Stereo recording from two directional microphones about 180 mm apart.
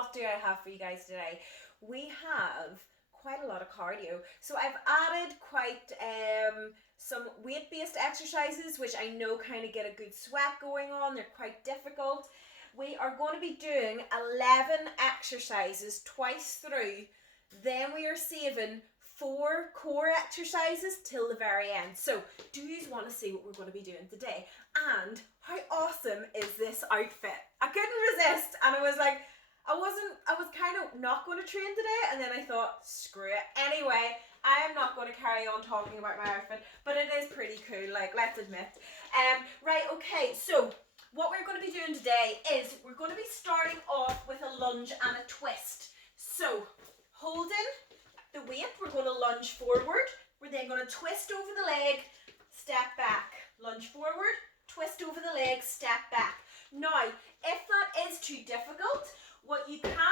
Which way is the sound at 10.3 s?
15° right (ahead or behind).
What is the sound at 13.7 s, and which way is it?
Speech, 15° right (ahead or behind).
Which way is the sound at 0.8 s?
15° right (ahead or behind).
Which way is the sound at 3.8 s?
10° right (ahead or behind).